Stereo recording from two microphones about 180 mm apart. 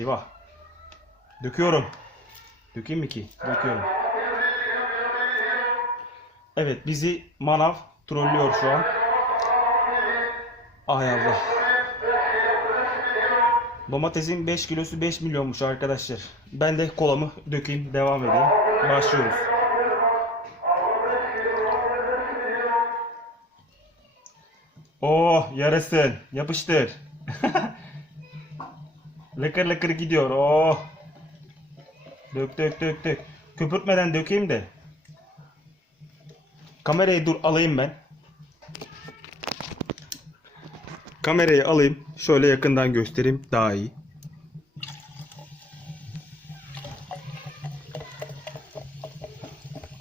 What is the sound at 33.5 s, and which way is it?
A man's voice, 10° left (ahead or behind).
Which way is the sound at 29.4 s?
10° left (ahead or behind).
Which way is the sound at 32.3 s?
10° left (ahead or behind).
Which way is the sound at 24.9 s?
10° left (ahead or behind).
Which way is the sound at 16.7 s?
20° left (ahead or behind).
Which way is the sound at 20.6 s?
65° right (ahead or behind).